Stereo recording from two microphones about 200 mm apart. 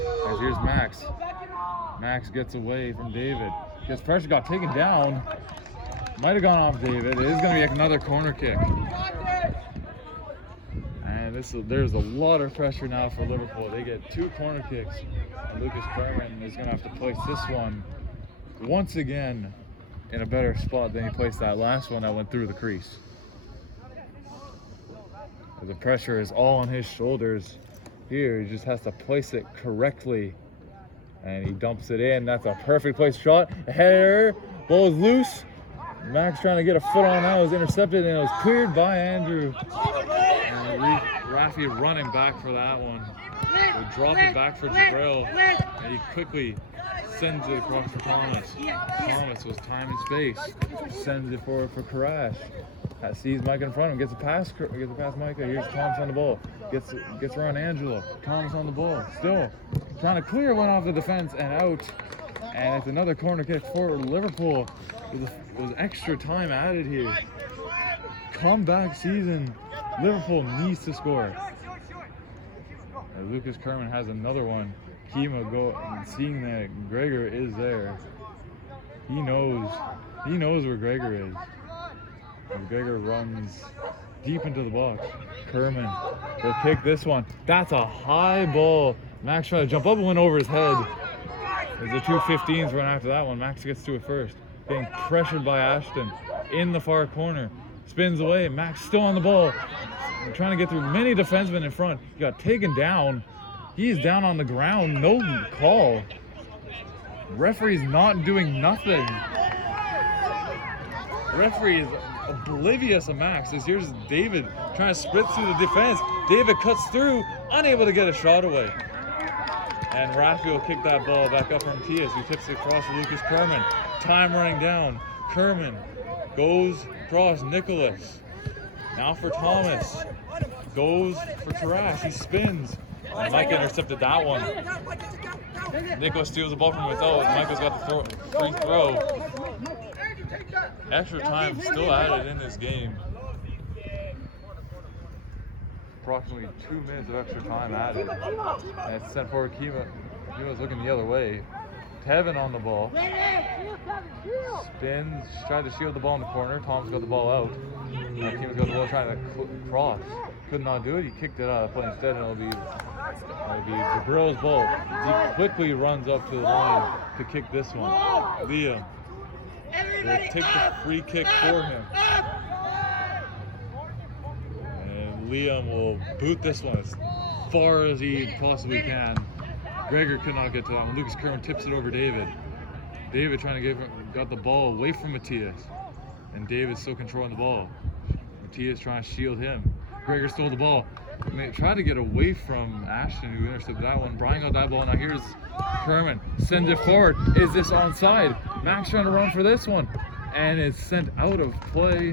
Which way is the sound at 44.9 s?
50° left (ahead or behind).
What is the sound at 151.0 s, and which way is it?
Speech, 55° left (ahead or behind).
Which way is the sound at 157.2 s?
55° left (ahead or behind).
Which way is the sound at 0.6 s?
55° left (ahead or behind).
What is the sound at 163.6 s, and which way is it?
Speech, 25° left (ahead or behind).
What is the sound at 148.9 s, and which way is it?
Speech, 25° left (ahead or behind).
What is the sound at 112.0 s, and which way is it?
Run, 25° left (ahead or behind).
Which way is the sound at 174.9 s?
40° left (ahead or behind).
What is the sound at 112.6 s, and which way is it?
A man's voice, 45° left (ahead or behind).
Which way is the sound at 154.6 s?
20° left (ahead or behind).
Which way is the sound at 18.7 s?
45° left (ahead or behind).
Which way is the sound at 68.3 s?
50° left (ahead or behind).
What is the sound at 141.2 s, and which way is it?
Speech, 40° left (ahead or behind).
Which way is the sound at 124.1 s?
40° left (ahead or behind).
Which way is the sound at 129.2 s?
40° left (ahead or behind).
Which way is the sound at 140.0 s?
50° left (ahead or behind).